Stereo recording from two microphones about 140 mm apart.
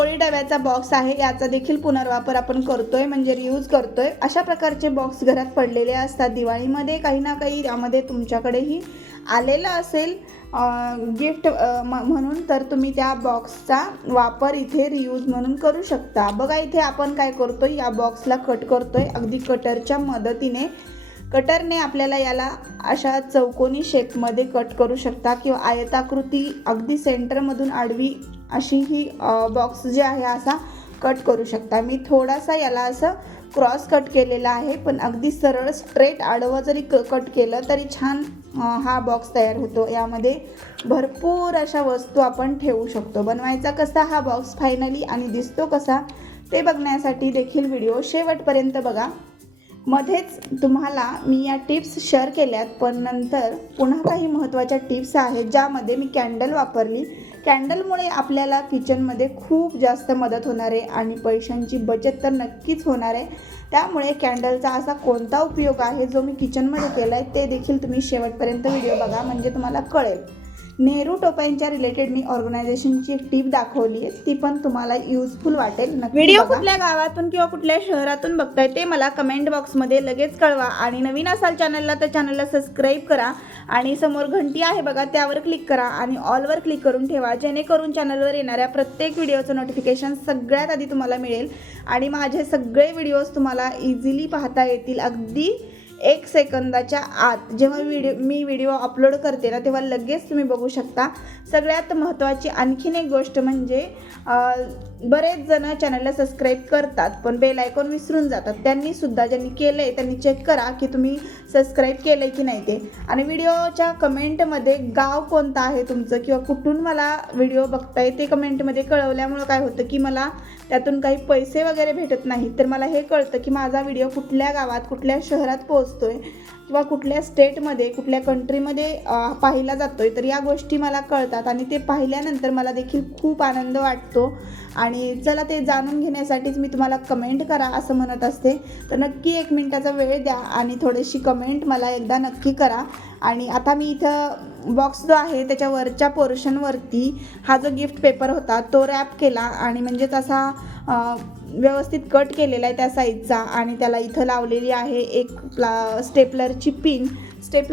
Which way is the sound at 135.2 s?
25° left (ahead or behind).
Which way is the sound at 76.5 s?
20° left (ahead or behind).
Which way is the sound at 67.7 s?
20° left (ahead or behind).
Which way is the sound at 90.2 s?
20° left (ahead or behind).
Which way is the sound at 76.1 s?
Centre (ahead or behind).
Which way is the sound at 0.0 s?
20° left (ahead or behind).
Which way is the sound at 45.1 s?
20° left (ahead or behind).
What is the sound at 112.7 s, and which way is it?
Speech, 25° left (ahead or behind).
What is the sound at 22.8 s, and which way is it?
A woman's voice, 25° left (ahead or behind).